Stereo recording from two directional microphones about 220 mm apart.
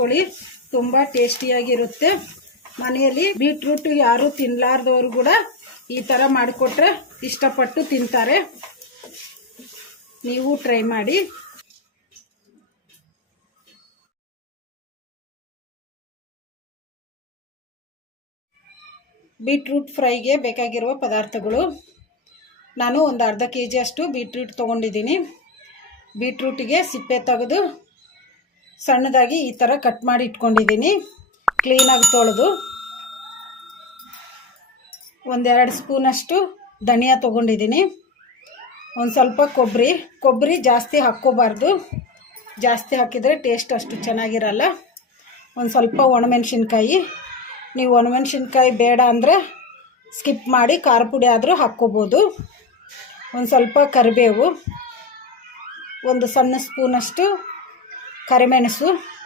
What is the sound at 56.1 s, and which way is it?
A woman's voice, 35° left (ahead or behind).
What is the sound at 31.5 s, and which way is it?
Plop, centre (ahead or behind).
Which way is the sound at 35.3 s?
40° left (ahead or behind).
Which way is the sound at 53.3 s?
35° left (ahead or behind).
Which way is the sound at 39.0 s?
40° left (ahead or behind).